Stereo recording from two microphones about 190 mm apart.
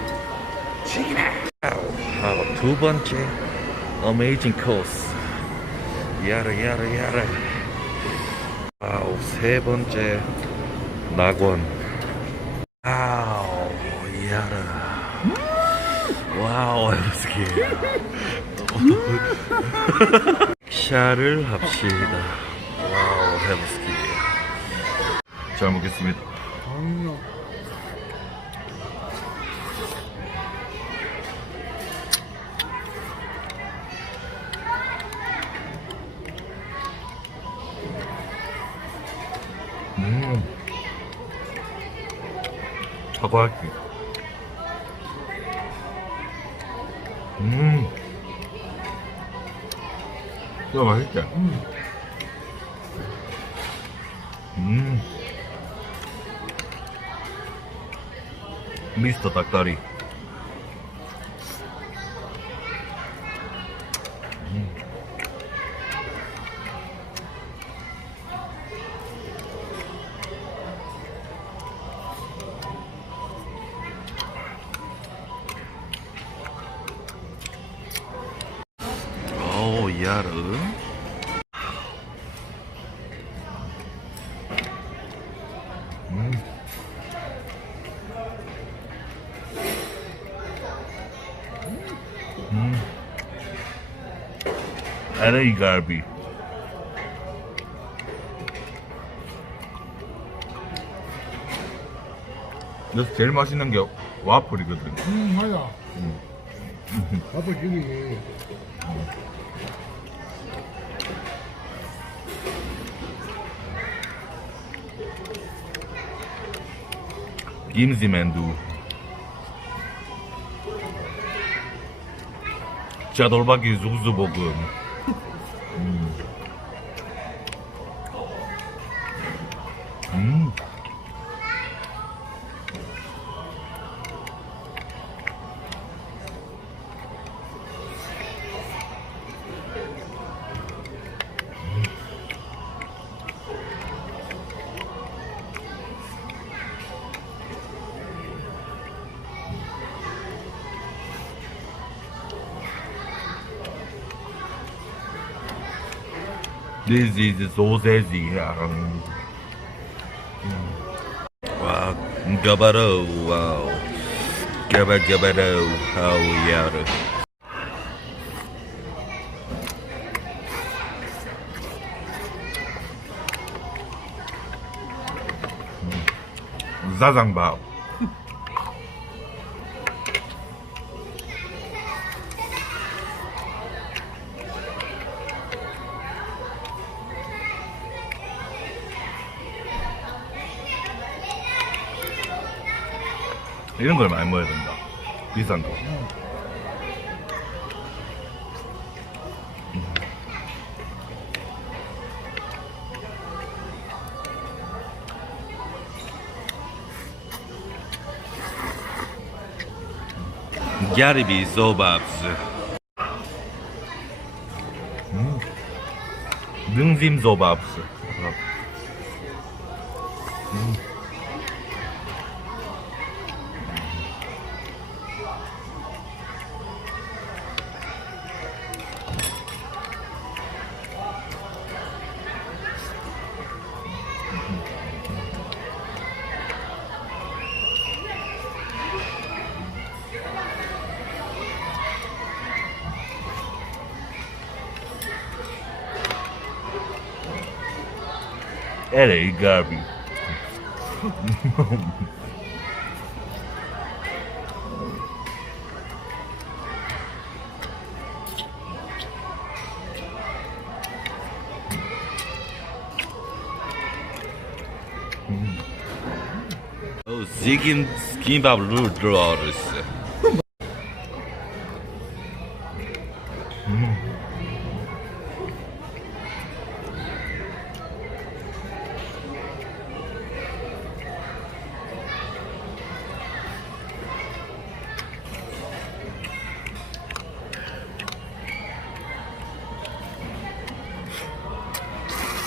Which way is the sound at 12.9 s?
10° left (ahead or behind).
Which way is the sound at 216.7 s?
Centre (ahead or behind).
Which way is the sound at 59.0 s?
5° left (ahead or behind).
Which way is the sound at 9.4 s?
Centre (ahead or behind).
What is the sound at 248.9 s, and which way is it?
Speech, 10° left (ahead or behind).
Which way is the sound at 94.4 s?
15° left (ahead or behind).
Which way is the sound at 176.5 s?
5° left (ahead or behind).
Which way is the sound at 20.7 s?
5° left (ahead or behind).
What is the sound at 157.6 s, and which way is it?
A man's voice, 5° left (ahead or behind).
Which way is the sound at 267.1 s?
5° left (ahead or behind).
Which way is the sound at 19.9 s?
5° right (ahead or behind).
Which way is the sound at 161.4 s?
5° left (ahead or behind).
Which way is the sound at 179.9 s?
60° left (ahead or behind).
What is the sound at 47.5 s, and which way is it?
Speech, 15° left (ahead or behind).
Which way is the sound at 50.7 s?
20° left (ahead or behind).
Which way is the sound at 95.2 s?
10° left (ahead or behind).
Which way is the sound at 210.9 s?
5° left (ahead or behind).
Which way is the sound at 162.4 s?
5° left (ahead or behind).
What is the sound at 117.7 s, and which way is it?
A man's voice, 5° left (ahead or behind).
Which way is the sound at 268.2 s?
5° left (ahead or behind).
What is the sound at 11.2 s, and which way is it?
Speech, 5° left (ahead or behind).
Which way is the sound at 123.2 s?
5° left (ahead or behind).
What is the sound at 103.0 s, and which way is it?
Speech, 15° left (ahead or behind).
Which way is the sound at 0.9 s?
Centre (ahead or behind).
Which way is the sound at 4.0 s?
10° left (ahead or behind).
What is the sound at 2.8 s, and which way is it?
Speech, 5° left (ahead or behind).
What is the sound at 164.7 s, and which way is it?
A man's voice, 5° left (ahead or behind).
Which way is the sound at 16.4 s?
10° left (ahead or behind).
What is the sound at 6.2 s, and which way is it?
Speech, 5° left (ahead or behind).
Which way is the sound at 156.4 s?
Centre (ahead or behind).